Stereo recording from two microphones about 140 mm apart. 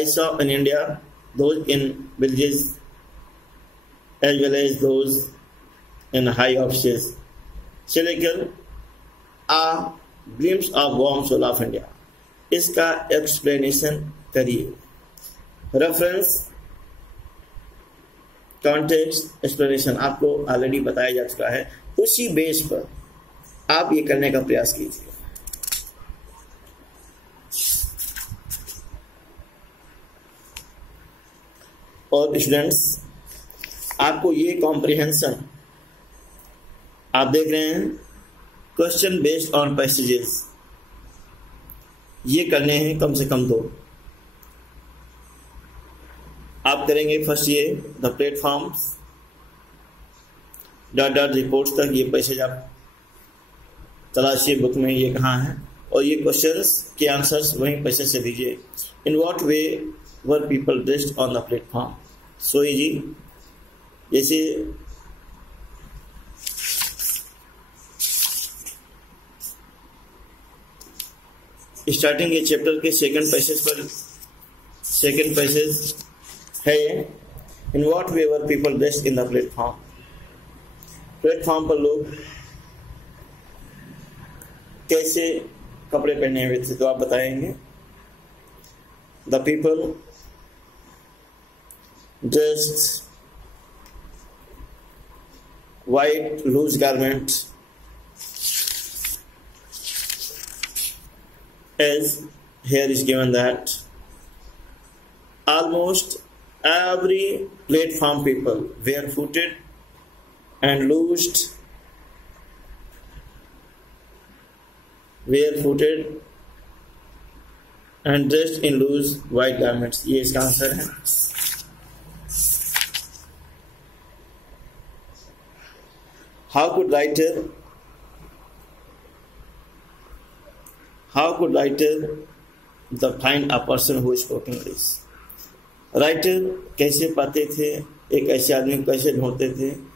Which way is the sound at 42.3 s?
15° right (ahead or behind).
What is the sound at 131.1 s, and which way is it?
A man's voice, 5° right (ahead or behind).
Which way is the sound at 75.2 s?
10° right (ahead or behind).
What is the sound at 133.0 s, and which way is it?
A man's voice, 10° right (ahead or behind).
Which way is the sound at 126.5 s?
5° right (ahead or behind).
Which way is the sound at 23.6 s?
5° right (ahead or behind).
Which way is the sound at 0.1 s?
5° right (ahead or behind).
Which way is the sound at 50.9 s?
15° right (ahead or behind).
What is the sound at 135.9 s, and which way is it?
A man's voice, 10° right (ahead or behind).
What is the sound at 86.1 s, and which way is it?
A man's voice, 20° right (ahead or behind).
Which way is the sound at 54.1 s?
15° right (ahead or behind).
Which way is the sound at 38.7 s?
10° right (ahead or behind).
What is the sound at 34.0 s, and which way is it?
A man's voice, 10° right (ahead or behind).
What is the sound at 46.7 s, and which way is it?
A man's voice, 10° right (ahead or behind).